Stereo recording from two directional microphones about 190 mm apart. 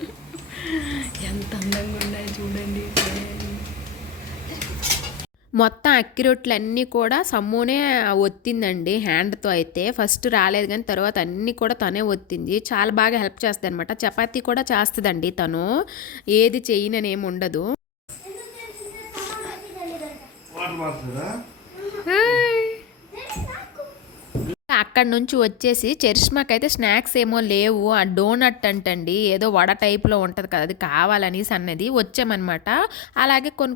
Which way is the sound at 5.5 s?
50° left (ahead or behind).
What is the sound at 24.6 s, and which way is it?
Speech, 55° left (ahead or behind).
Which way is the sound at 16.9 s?
45° left (ahead or behind).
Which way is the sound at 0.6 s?
Centre (ahead or behind).